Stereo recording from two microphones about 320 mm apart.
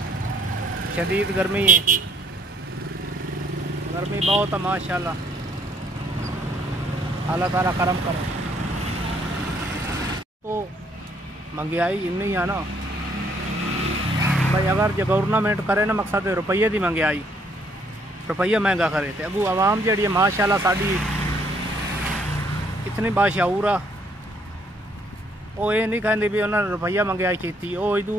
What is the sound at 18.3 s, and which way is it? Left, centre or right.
Speech, centre.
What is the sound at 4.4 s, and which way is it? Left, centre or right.
Speech, centre.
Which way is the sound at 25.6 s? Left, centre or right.
Centre.